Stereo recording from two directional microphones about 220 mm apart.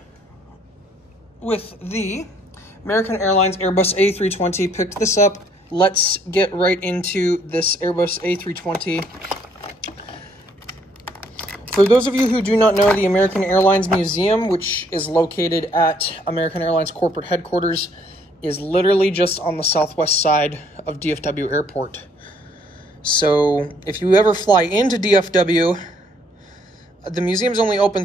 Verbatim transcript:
with the American Airlines Airbus A three twenty. Picked this up. Let's get right into this Airbus A three twenty. For those of you who do not know, the American Airlines Museum, which is located at American Airlines corporate headquarters, is literally just on the southwest side of D F W Airport. So if you ever fly into D F W, the museum's only open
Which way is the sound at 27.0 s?
20° left (ahead or behind).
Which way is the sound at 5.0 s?
30° left (ahead or behind).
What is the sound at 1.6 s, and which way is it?
Speech, 25° left (ahead or behind).